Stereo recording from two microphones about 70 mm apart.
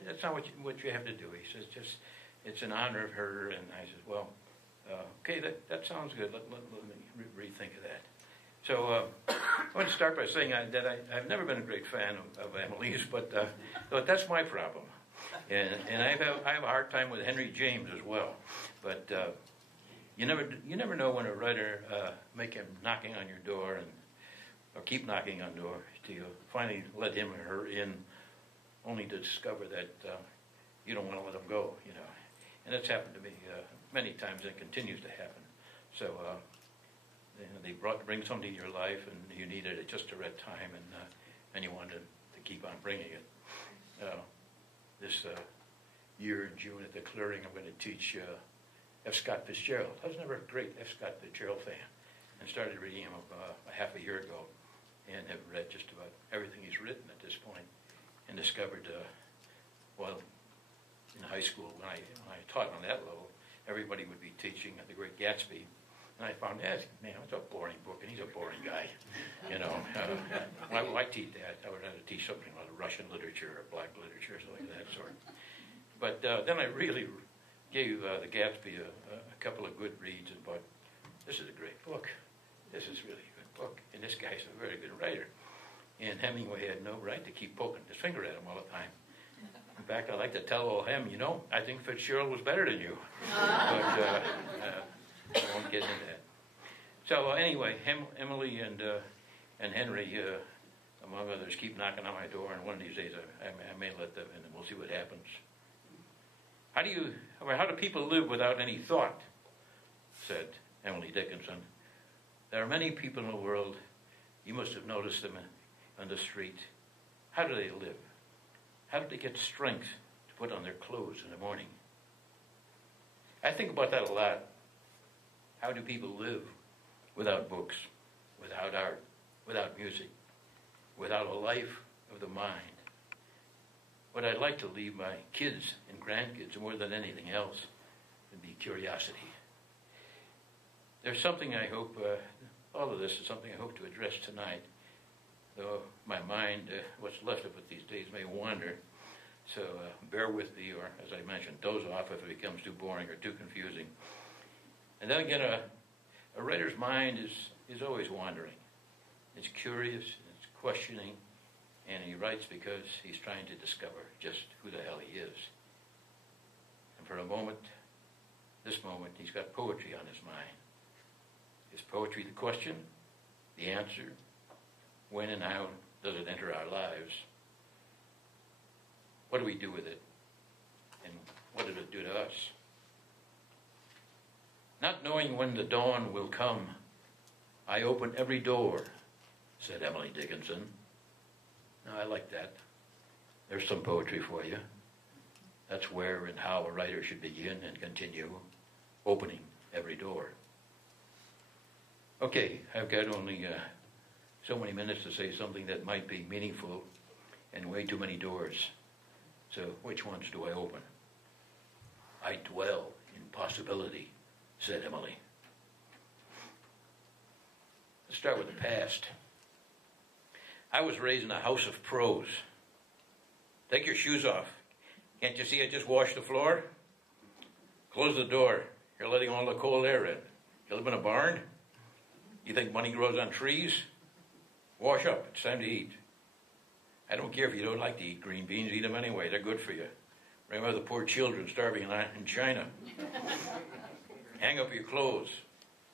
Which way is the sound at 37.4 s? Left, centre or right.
Right.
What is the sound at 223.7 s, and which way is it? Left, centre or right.
A man's voice, right.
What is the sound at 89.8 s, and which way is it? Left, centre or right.
Speech, right.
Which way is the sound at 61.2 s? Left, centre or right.
Right.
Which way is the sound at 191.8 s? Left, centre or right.
Right.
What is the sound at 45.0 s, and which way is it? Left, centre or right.
Speech, right.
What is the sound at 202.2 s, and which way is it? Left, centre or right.
A man's voice, right.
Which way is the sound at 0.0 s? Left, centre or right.
Right.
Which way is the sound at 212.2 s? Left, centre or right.
Right.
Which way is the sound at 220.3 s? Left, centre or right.
Right.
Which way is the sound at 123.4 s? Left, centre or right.
Right.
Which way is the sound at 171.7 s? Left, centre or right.
Right.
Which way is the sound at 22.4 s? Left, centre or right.
Right.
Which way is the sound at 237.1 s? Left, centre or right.
Right.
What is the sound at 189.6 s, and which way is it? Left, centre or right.
A man's voice, right.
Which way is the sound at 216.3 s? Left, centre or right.
Right.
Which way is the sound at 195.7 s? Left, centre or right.
Right.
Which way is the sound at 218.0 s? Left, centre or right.
Right.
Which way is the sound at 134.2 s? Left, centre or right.
Right.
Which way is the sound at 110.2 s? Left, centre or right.
Right.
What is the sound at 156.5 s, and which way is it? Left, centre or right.
Speech, right.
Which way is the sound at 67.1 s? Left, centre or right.
Right.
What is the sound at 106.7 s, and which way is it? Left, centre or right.
Speech, right.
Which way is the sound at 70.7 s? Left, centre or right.
Right.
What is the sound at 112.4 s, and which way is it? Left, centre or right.
A man's voice, right.